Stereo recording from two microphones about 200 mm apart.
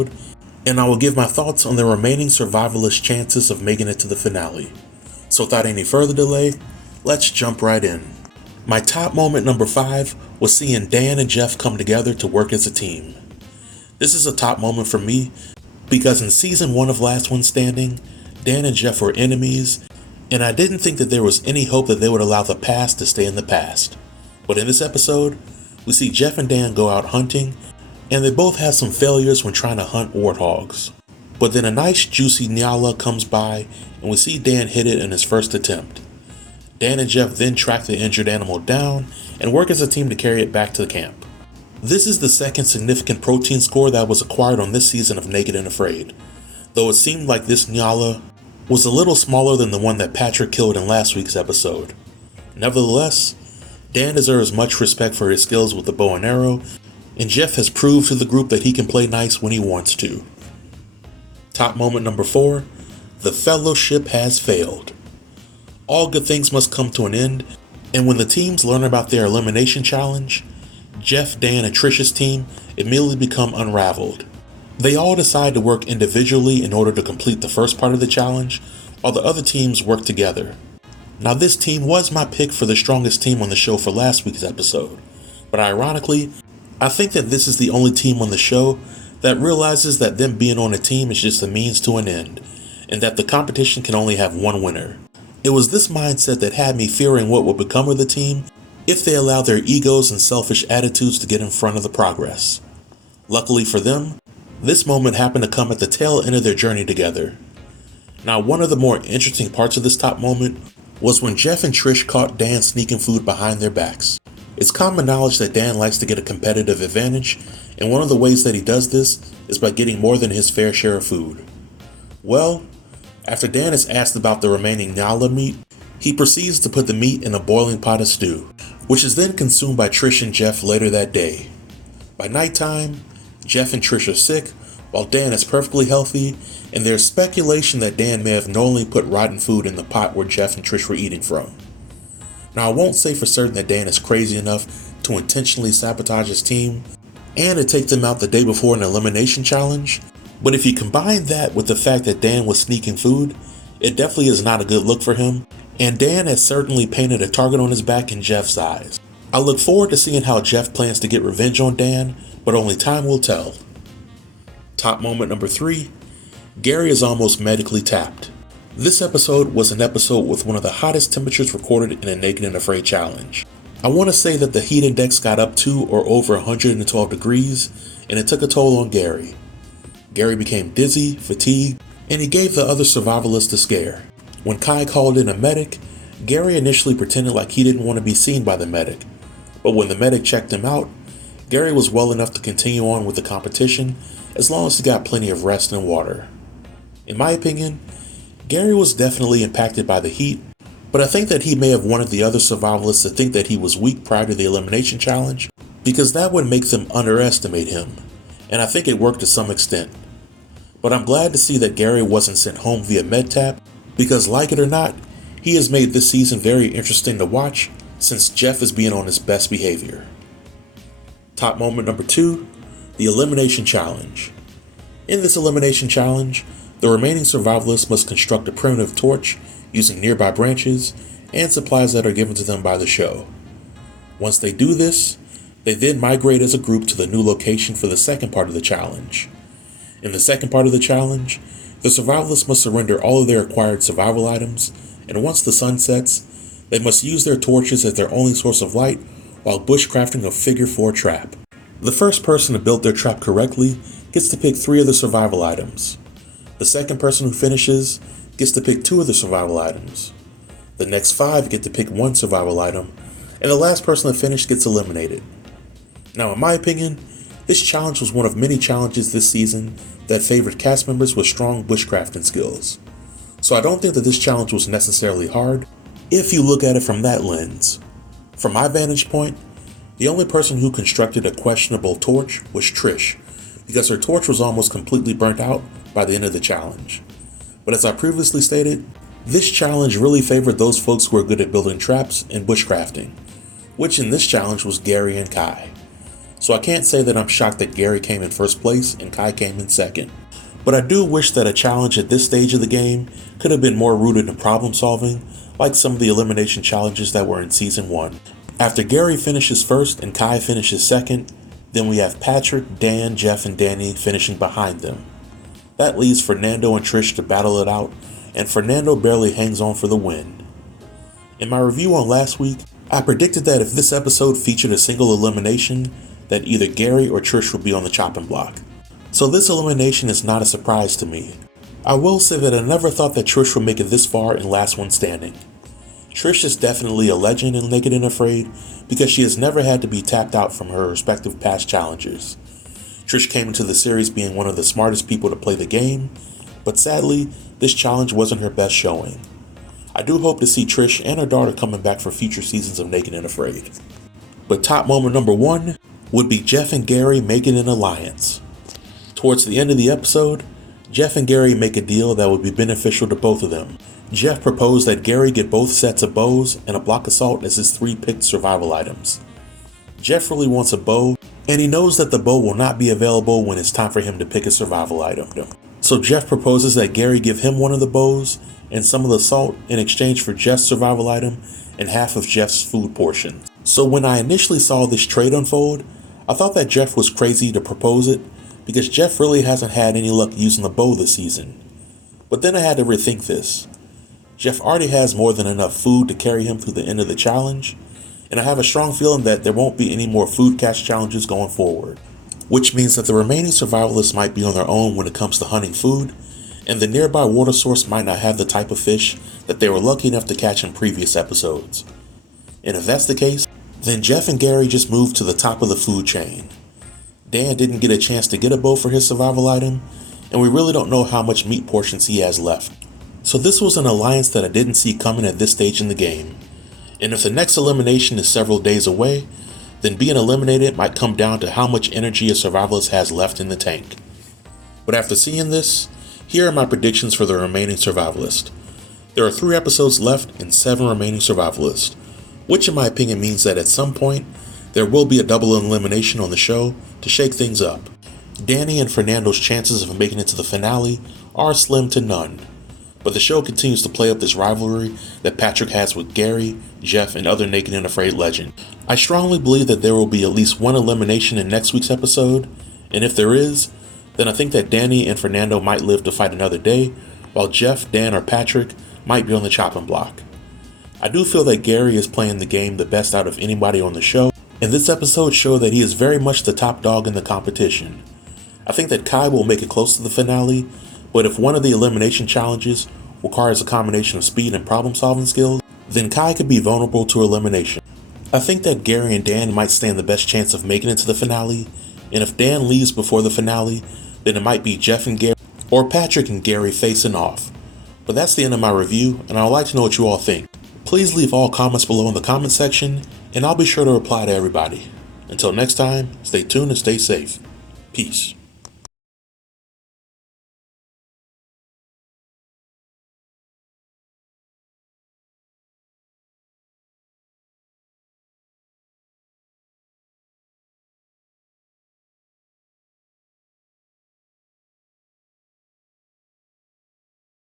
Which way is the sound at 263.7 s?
20° left (ahead or behind).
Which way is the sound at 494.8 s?
10° left (ahead or behind).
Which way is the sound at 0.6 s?
10° left (ahead or behind).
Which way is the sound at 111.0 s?
10° left (ahead or behind).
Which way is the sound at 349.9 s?
20° left (ahead or behind).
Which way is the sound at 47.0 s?
10° left (ahead or behind).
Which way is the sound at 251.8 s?
10° left (ahead or behind).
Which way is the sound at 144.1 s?
20° left (ahead or behind).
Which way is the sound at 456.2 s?
5° left (ahead or behind).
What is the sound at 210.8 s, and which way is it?
Speech, 10° left (ahead or behind).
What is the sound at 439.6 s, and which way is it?
Speech, 5° left (ahead or behind).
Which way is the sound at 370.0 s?
15° left (ahead or behind).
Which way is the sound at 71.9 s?
10° left (ahead or behind).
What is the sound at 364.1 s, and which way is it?
Speech, 10° left (ahead or behind).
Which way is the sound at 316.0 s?
15° left (ahead or behind).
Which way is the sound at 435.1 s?
5° left (ahead or behind).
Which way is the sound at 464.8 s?
10° left (ahead or behind).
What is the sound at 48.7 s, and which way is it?
Speech, 5° left (ahead or behind).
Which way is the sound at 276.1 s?
10° left (ahead or behind).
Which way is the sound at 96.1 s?
10° left (ahead or behind).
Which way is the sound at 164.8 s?
10° left (ahead or behind).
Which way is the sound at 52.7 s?
10° left (ahead or behind).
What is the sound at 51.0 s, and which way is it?
Speech, 10° left (ahead or behind).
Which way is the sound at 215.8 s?
15° left (ahead or behind).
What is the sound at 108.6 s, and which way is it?
Speech, 10° left (ahead or behind).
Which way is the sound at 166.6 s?
5° left (ahead or behind).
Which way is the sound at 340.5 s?
15° left (ahead or behind).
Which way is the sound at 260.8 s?
20° left (ahead or behind).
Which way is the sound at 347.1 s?
20° left (ahead or behind).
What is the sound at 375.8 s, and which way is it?
Speech, 10° left (ahead or behind).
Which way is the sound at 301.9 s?
10° left (ahead or behind).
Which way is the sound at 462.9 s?
5° left (ahead or behind).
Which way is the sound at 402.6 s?
Centre (ahead or behind).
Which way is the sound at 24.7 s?
10° left (ahead or behind).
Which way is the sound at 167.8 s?
10° left (ahead or behind).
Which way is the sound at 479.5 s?
10° left (ahead or behind).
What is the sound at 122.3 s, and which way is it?
Speech, 10° left (ahead or behind).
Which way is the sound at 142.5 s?
15° left (ahead or behind).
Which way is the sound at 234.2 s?
25° left (ahead or behind).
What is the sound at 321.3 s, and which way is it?
Speech, 15° left (ahead or behind).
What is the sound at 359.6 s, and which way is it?
Speech, 10° left (ahead or behind).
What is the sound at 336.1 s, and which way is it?
Speech, 15° left (ahead or behind).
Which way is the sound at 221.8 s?
15° left (ahead or behind).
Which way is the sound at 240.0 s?
25° left (ahead or behind).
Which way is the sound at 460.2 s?
5° left (ahead or behind).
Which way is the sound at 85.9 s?
10° left (ahead or behind).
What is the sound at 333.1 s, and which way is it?
Speech, 15° left (ahead or behind).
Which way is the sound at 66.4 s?
10° left (ahead or behind).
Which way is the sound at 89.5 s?
10° left (ahead or behind).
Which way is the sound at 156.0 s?
10° left (ahead or behind).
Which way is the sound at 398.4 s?
10° left (ahead or behind).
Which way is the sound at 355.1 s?
5° left (ahead or behind).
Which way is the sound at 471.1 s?
10° left (ahead or behind).